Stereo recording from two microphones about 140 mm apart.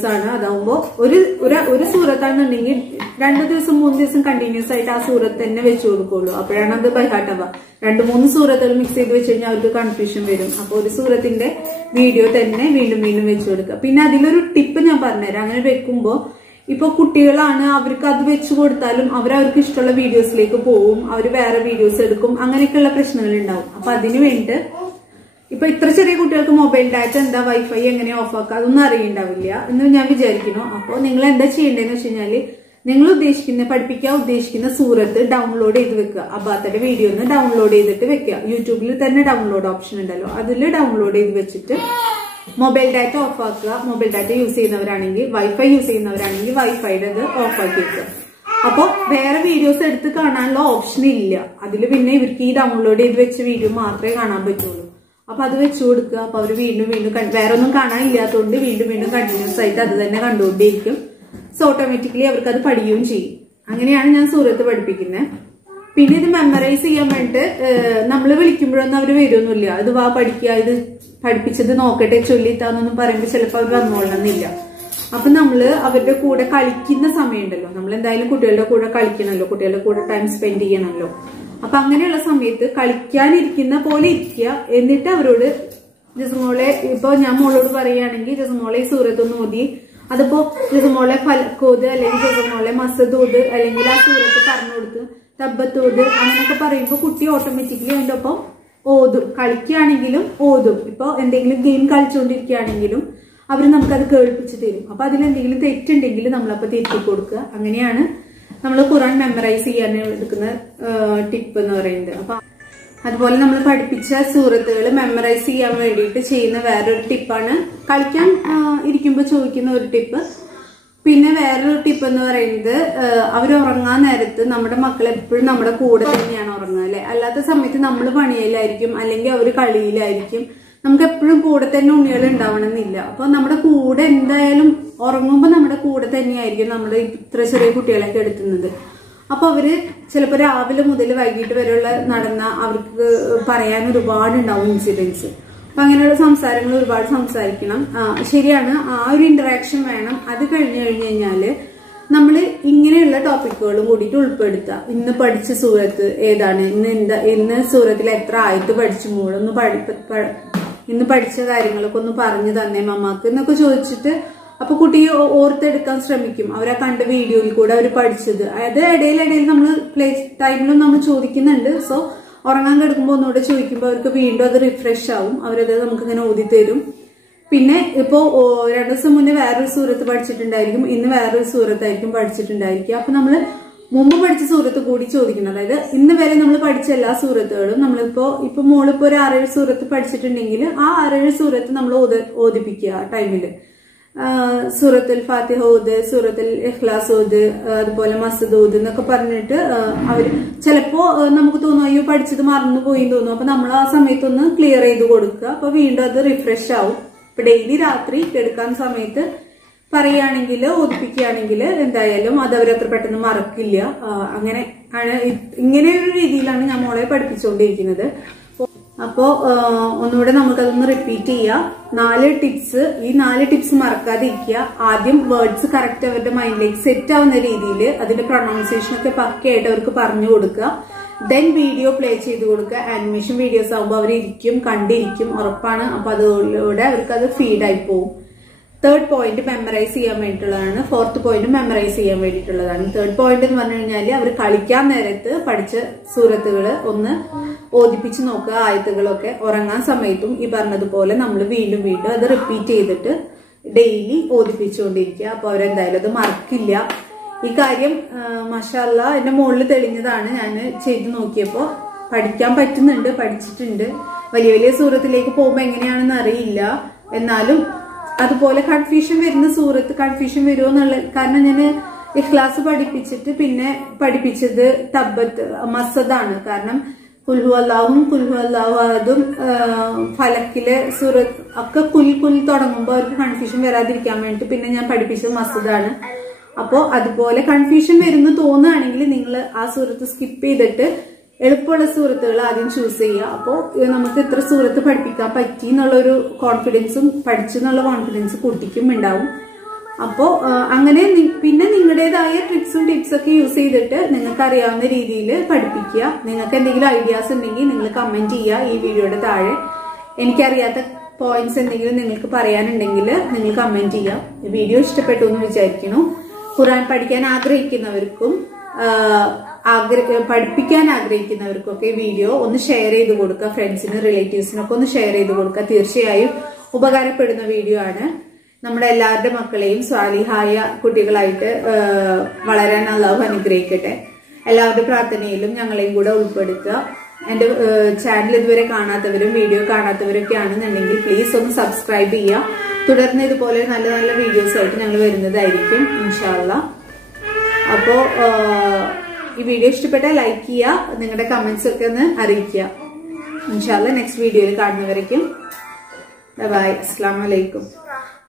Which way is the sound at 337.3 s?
20° right (ahead or behind).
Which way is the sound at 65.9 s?
15° right (ahead or behind).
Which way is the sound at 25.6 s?
15° right (ahead or behind).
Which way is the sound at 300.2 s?
20° right (ahead or behind).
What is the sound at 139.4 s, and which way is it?
A woman's voice, 20° right (ahead or behind).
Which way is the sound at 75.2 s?
15° right (ahead or behind).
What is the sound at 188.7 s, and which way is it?
A woman's voice, 20° right (ahead or behind).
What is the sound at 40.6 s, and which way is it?
A woman's voice, 15° right (ahead or behind).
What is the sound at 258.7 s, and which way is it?
A woman's voice, 20° right (ahead or behind).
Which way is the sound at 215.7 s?
20° right (ahead or behind).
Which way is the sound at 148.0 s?
20° right (ahead or behind).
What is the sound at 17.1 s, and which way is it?
A woman's voice, 15° right (ahead or behind).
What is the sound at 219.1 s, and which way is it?
A woman's voice, 15° right (ahead or behind).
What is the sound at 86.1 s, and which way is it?
A woman's voice, 15° right (ahead or behind).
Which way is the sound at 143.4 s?
20° right (ahead or behind).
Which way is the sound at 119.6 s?
15° right (ahead or behind).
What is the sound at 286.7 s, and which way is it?
Speech, 20° right (ahead or behind).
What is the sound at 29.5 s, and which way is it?
A woman's voice, 15° right (ahead or behind).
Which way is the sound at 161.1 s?
20° right (ahead or behind).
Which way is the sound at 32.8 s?
15° right (ahead or behind).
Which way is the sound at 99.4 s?
15° right (ahead or behind).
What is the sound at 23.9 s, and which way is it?
A woman's voice, 15° right (ahead or behind).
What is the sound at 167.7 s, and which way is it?
Speech, 20° right (ahead or behind).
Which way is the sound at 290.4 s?
15° right (ahead or behind).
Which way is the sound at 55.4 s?
15° right (ahead or behind).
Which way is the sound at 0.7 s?
15° right (ahead or behind).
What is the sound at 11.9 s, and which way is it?
A woman's voice, 15° right (ahead or behind).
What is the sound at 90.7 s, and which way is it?
A woman's voice, 10° right (ahead or behind).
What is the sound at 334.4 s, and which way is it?
A woman's voice, 20° right (ahead or behind).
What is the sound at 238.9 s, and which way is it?
A woman's voice, 20° right (ahead or behind).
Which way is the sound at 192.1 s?
20° right (ahead or behind).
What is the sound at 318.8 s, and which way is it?
A woman's voice, 20° right (ahead or behind).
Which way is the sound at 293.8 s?
20° right (ahead or behind).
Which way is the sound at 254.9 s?
20° right (ahead or behind).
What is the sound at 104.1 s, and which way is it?
A woman's voice, 15° right (ahead or behind).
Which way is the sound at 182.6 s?
15° right (ahead or behind).